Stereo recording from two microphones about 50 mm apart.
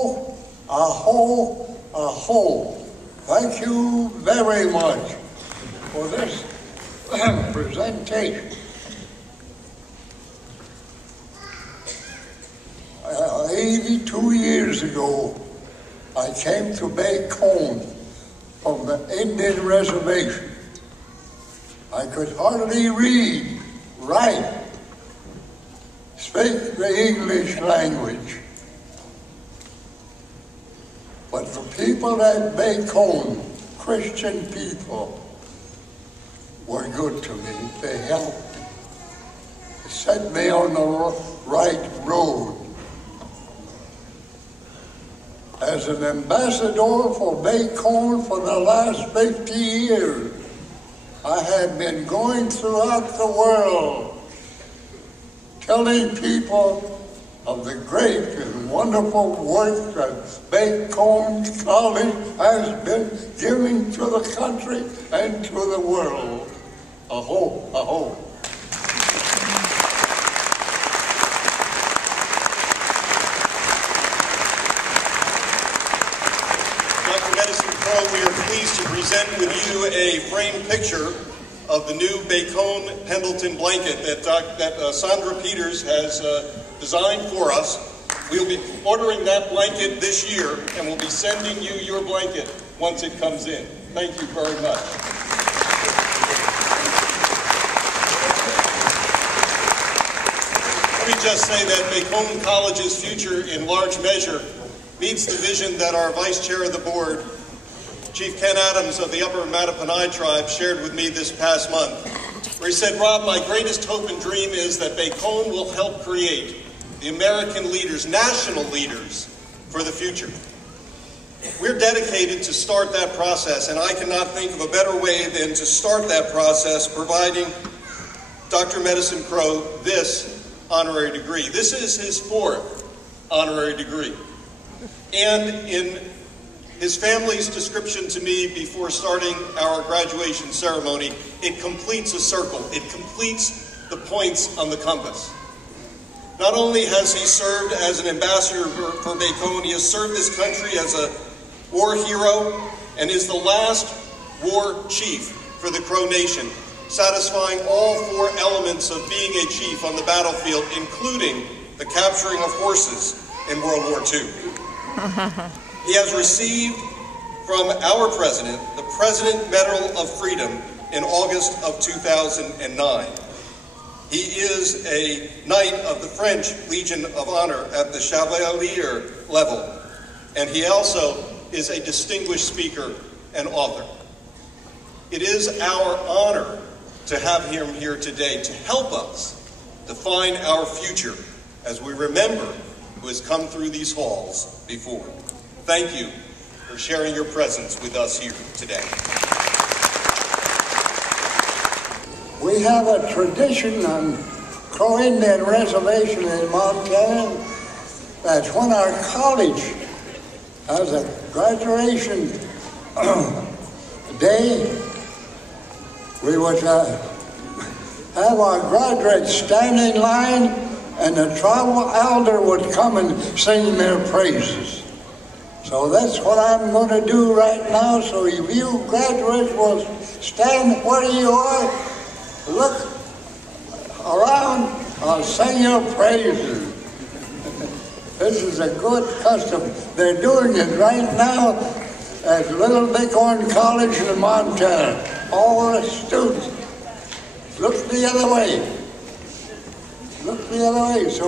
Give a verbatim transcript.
Aho, aho. Thank you very much for this presentation. Uh, eighty-two years ago, I came to bake corn from the Indian reservation. I could hardly read, write, speak the English language. But the people that baked corn, Christian people, were good to me. They helped me. They set me on the right road. As an ambassador for baked corn for the last fifty years, I have been going throughout the world telling people of the great and wonderful work that Baked Corn College has been giving to the country and to the world. Aho, aho. Doctor Medicine Crow, we are pleased to present with you a framed picture of the new Bacone Pendleton blanket that, doc, that uh, Sandra Peters has uh, designed for us. We'll be ordering that blanket this year, and we'll be sending you your blanket once it comes in. Thank you very much. Let me just say that Bacone College's future, in large measure, meets the vision that our Vice Chair of the Board, Chief Ken Adams of the Upper Mattaponi Tribe, shared with me this past month, where he said, "Rob, my greatest hope and dream is that Bacone will help create the American leaders, national leaders, for the future." We're dedicated to start that process, and I cannot think of a better way than to start that process providing Doctor Medicine Crow this honorary degree. This is his fourth honorary degree. And in his family's description to me before starting our graduation ceremony, it completes a circle. It completes the points on the compass. Not only has he served as an ambassador for Bacone, he has served this country as a war hero and is the last war chief for the Crow Nation, satisfying all four elements of being a chief on the battlefield, including the capturing of horses in World War Two. He has received from our president the President Medal of Freedom in August of two thousand nine. He is a Knight of the French Legion of Honor at the Chevalier level, and he also is a distinguished speaker and author. It is our honor to have him here today to help us define our future as we remember who has come through these halls before. Thank you for sharing your presence with us here today. We have a tradition on Crow Indian Reservation in Montana that when our college has a graduation day, we would uh, have our graduates stand in line and the tribal elder would come and sing their praises. So that's what I'm going to do right now. So if you graduates will stand where you are, look around, I'll sing your praises. This is a good custom. They're doing it right now at Little Bighorn College in Montana. All the students, look the other way. Look the other way. So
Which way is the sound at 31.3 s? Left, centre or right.
Centre.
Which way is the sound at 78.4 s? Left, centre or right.
Centre.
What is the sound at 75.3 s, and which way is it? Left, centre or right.
Applause, right.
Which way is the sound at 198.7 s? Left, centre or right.
Right.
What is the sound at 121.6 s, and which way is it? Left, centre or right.
A man's voice, centre.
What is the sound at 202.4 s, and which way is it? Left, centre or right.
A man's voice, centre.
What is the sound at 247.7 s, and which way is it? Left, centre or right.
A man's voice, centre.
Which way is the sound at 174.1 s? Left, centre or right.
Centre.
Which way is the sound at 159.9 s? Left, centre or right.
Centre.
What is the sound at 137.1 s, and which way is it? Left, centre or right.
A man's voice, centre.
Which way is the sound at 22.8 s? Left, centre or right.
Centre.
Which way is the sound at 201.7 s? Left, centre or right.
Right.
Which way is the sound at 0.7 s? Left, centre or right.
Centre.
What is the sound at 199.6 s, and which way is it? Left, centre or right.
Applause, left.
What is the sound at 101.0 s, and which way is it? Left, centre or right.
A man's voice, centre.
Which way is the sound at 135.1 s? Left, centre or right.
Centre.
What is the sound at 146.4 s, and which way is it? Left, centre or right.
A man's voice, centre.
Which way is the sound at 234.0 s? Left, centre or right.
Centre.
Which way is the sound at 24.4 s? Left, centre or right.
Centre.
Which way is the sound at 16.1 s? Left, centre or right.
Centre.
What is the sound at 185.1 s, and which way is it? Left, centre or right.
A man's voice, centre.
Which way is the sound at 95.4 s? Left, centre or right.
Right.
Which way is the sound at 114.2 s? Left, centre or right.
Centre.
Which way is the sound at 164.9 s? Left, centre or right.
Right.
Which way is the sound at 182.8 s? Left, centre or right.
Centre.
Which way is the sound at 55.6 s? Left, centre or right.
Centre.